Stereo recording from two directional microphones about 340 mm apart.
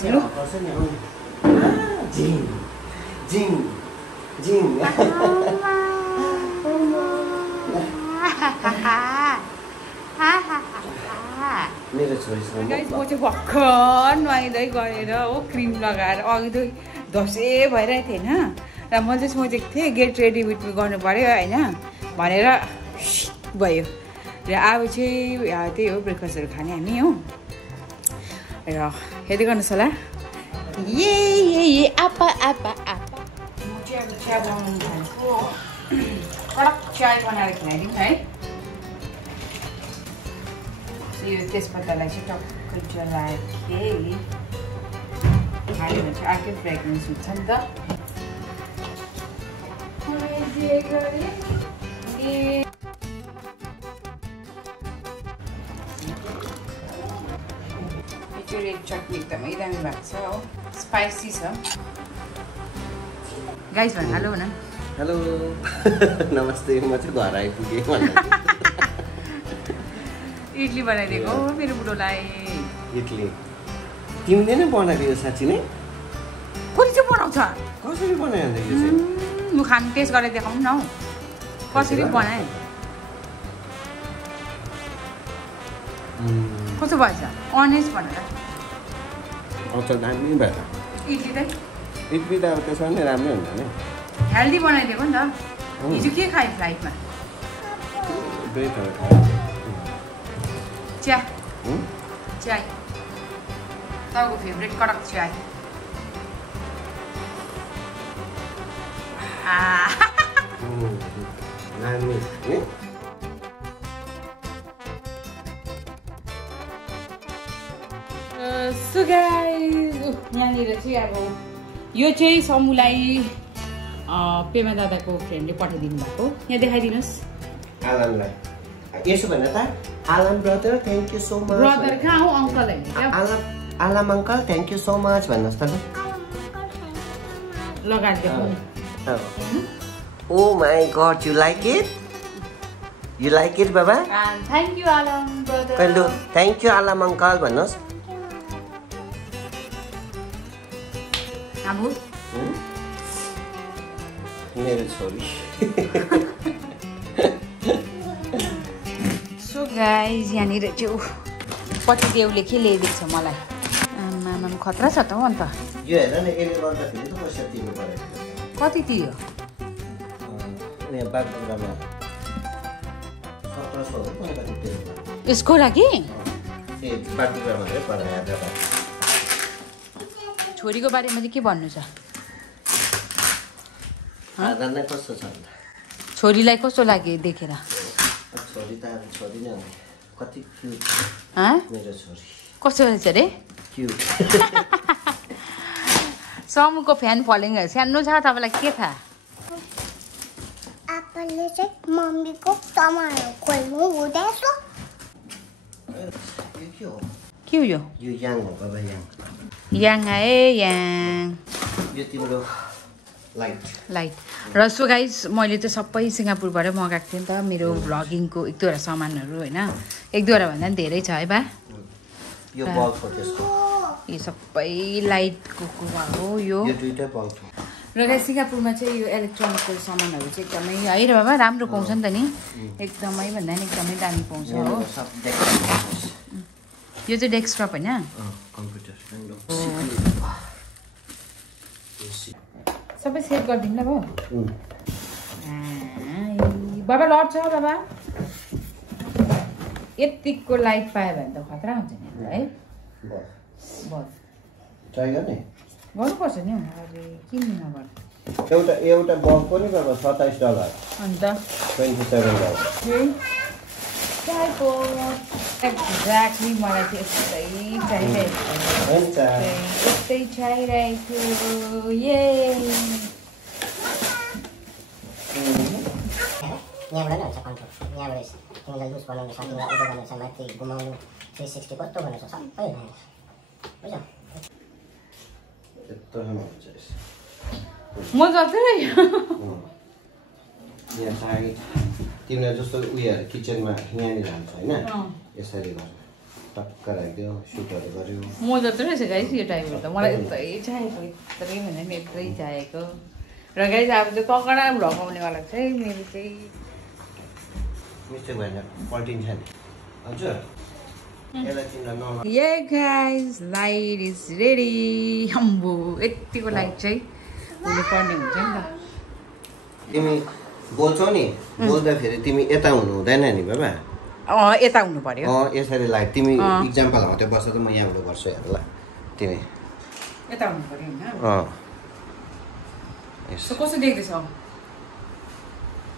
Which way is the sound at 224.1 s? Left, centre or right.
Centre.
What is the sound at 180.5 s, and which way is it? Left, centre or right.
A woman's voice, centre.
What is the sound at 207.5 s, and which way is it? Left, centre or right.
A woman's voice, centre.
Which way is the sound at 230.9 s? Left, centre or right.
Centre.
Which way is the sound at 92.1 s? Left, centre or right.
Centre.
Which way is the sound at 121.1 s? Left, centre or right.
Centre.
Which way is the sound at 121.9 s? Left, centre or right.
Centre.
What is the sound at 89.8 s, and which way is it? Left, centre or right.
Speech, centre.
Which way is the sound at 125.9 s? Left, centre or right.
Centre.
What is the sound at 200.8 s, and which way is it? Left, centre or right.
A child's voice, centre.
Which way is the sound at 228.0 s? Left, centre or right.
Left.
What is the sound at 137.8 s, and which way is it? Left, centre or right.
A woman's voice, right.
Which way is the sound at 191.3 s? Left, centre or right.
Centre.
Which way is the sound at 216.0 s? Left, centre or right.
Centre.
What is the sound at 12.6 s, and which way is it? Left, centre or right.
A woman's voice, centre.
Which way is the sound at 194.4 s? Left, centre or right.
Centre.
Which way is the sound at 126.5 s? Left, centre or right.
Right.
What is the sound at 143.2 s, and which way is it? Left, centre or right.
Speech, centre.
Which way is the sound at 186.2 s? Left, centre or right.
Centre.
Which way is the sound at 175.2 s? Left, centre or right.
Centre.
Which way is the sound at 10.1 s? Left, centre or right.
Centre.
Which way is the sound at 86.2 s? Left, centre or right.
Centre.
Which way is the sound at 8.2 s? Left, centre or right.
Centre.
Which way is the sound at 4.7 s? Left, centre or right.
Centre.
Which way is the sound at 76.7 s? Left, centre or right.
Centre.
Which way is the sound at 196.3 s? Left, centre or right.
Centre.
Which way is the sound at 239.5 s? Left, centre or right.
Centre.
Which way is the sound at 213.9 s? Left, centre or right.
Centre.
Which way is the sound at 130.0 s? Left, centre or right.
Centre.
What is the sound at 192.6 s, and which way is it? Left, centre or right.
A woman's voice, centre.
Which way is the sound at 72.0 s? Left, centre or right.
Centre.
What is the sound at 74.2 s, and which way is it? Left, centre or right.
Speech, centre.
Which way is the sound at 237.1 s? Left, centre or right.
Centre.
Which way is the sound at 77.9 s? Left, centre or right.
Centre.